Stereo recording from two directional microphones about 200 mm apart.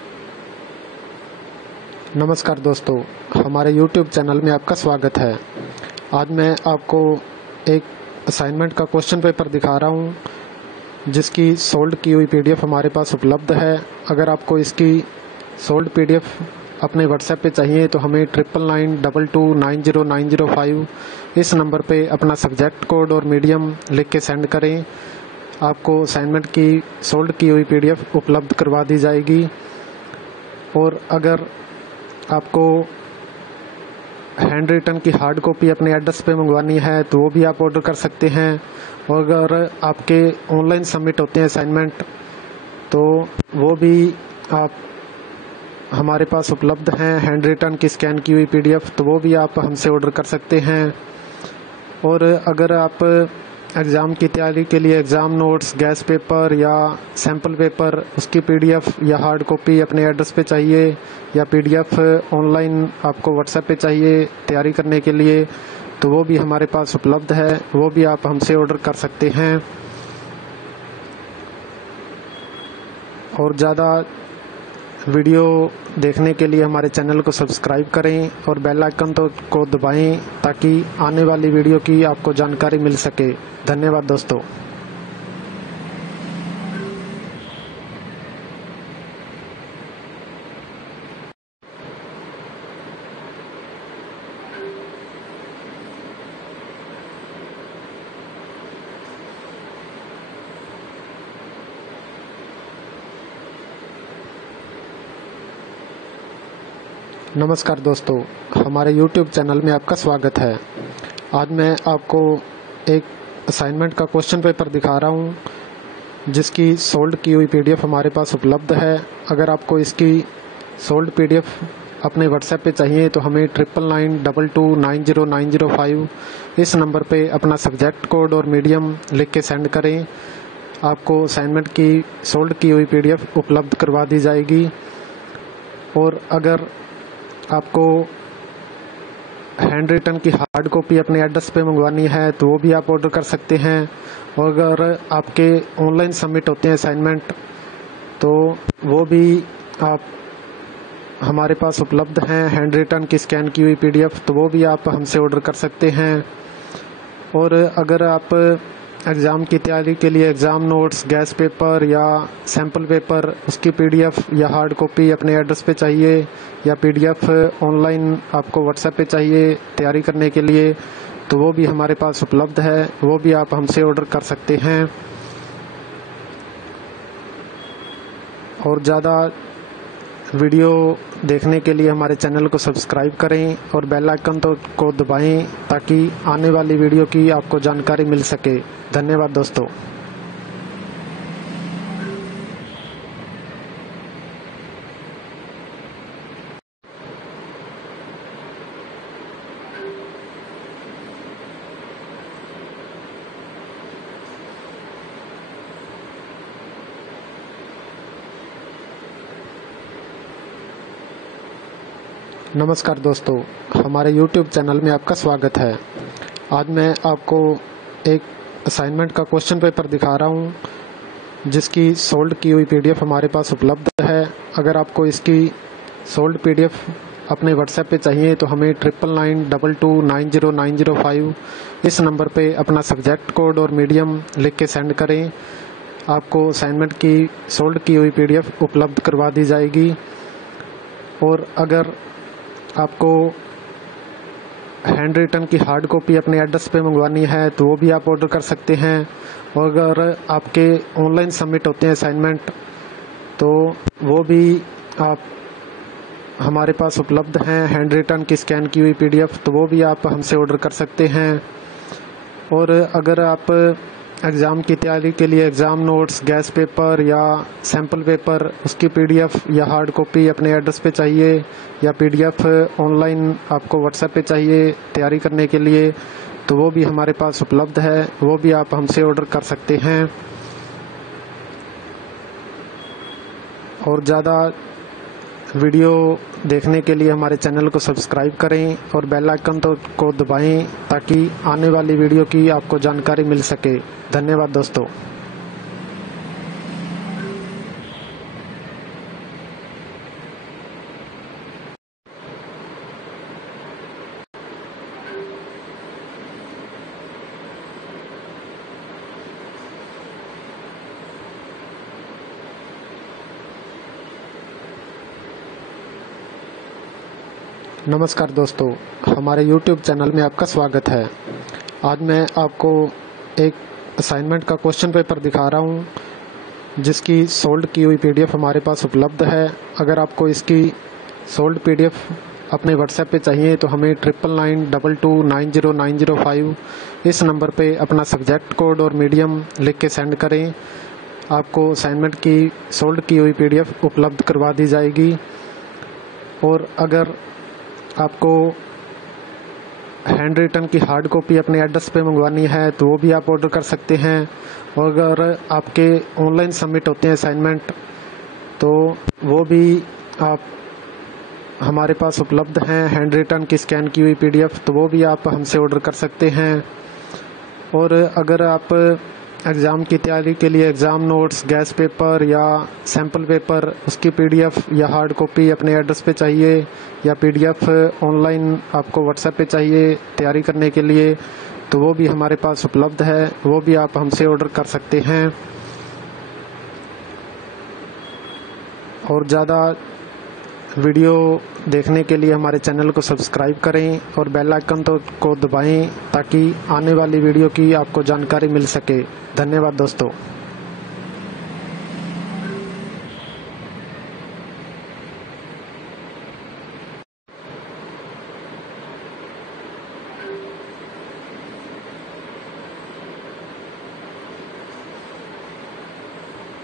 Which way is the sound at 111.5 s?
50° right (ahead or behind).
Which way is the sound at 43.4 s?
Centre (ahead or behind).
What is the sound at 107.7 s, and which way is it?
A man's voice, 45° right (ahead or behind).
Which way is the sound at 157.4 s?
50° right (ahead or behind).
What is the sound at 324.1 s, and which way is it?
Speech, 50° right (ahead or behind).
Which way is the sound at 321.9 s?
50° right (ahead or behind).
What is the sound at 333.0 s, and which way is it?
Speech, 40° right (ahead or behind).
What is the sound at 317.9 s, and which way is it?
Speech, 45° right (ahead or behind).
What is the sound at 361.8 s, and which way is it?
Speech, 45° right (ahead or behind).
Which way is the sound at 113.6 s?
45° right (ahead or behind).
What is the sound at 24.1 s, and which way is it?
Speech, 55° right (ahead or behind).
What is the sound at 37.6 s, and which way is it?
Speech, 40° right (ahead or behind).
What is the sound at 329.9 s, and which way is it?
Speech, 50° right (ahead or behind).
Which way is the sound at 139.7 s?
50° right (ahead or behind).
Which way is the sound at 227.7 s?
40° right (ahead or behind).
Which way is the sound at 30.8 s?
45° right (ahead or behind).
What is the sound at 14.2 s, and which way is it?
Speech, 45° right (ahead or behind).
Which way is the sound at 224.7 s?
45° right (ahead or behind).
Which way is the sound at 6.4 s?
50° right (ahead or behind).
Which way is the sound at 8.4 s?
45° right (ahead or behind).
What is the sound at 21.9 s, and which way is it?
Speech, 50° right (ahead or behind).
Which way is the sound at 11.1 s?
45° right (ahead or behind).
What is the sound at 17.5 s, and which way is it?
Speech, 45° right (ahead or behind).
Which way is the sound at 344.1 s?
50° right (ahead or behind).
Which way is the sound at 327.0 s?
45° right (ahead or behind).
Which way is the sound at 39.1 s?
50° right (ahead or behind).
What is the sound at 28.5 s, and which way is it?
Speech, 50° right (ahead or behind).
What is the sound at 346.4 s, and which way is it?
Speech, 50° right (ahead or behind).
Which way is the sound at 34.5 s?
50° right (ahead or behind).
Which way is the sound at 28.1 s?
60° right (ahead or behind).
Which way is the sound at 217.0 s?
50° right (ahead or behind).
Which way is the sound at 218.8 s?
45° right (ahead or behind).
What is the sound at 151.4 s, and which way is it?
Speech, 50° right (ahead or behind).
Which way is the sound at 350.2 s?
50° right (ahead or behind).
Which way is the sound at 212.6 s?
45° right (ahead or behind).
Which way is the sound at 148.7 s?
Centre (ahead or behind).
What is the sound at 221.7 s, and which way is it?
Speech, 45° right (ahead or behind).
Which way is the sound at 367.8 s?
50° right (ahead or behind).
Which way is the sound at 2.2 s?
45° right (ahead or behind).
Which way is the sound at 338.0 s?
50° right (ahead or behind).